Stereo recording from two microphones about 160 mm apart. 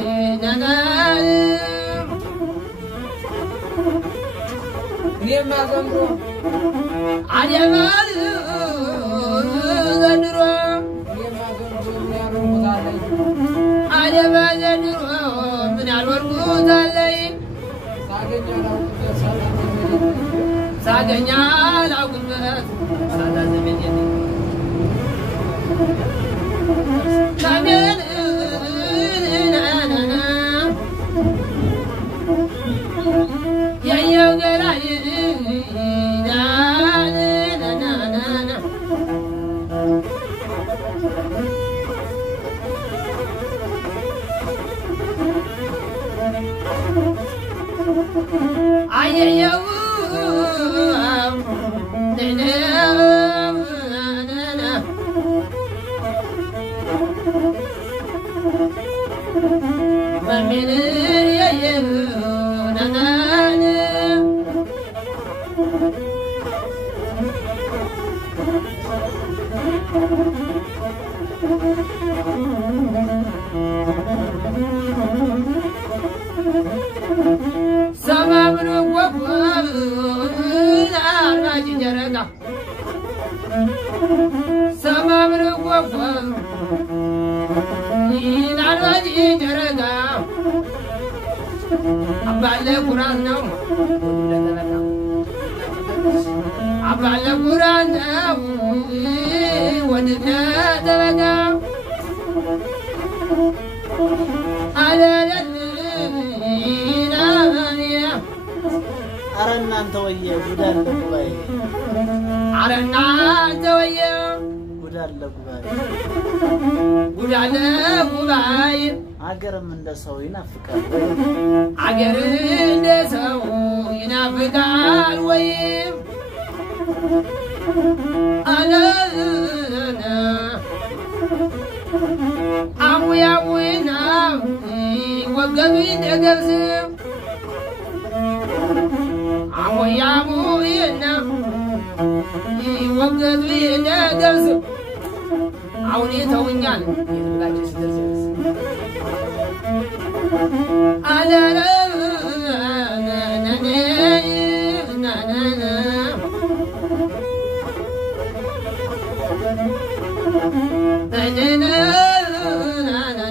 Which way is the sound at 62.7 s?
5° right (ahead or behind).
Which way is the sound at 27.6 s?
10° right (ahead or behind).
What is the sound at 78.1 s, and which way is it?
Female singing, 10° right (ahead or behind).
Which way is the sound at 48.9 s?
10° right (ahead or behind).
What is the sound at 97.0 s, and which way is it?
Speech, 10° right (ahead or behind).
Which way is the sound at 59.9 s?
Centre (ahead or behind).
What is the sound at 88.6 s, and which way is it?
Singing, 5° right (ahead or behind).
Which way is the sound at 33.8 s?
10° right (ahead or behind).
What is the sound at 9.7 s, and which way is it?
Music, 10° right (ahead or behind).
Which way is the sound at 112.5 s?
5° right (ahead or behind).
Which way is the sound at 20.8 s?
10° right (ahead or behind).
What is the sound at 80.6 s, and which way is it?
Humming, 10° right (ahead or behind).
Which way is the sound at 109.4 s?
25° left (ahead or behind).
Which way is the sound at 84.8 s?
10° right (ahead or behind).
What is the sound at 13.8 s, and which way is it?
Music, 10° right (ahead or behind).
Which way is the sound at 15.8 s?
10° right (ahead or behind).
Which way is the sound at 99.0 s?
5° right (ahead or behind).